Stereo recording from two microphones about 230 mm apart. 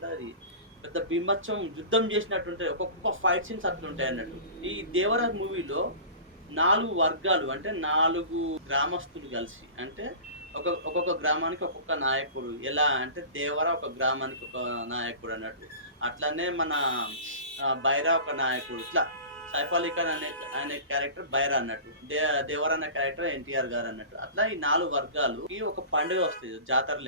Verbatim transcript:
అది పెద్ద బీభత్సం యుద్ధం చేసినట్టుంటాయి, ఒక్కొక్క ఫైట్ సీన్స్ అట్లుంటాయి అన్నట్టు. ఈ దేవరాజ్ మూవీలో నాలుగు వర్గాలు అంటే నాలుగు గ్రామస్తులు కలిసి, అంటే ఒక ఒక్కొక్క గ్రామానికి ఒక్కొక్క నాయకుడు. ఎలా అంటే దేవర ఒక గ్రామానికి ఒక నాయకుడు అన్నట్టు, అట్లనే మన బైరా ఒక నాయకుడు. ఇట్లా సైఫ్ అలీ ఖాన్ అనే అనే క్యారెక్టర్ బైరా అన్నట్టు, దే దేవర అనే క్యారెక్టర్ ఎన్టీఆర్ గారు అన్నట్టు. అట్లా ఈ నాలుగు వర్గాలు ఈ ఒక పండుగ వస్తుంది జాతర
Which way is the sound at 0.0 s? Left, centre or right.
Right.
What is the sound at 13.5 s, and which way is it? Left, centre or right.
Speech, right.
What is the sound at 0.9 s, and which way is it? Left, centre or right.
A man's voice, right.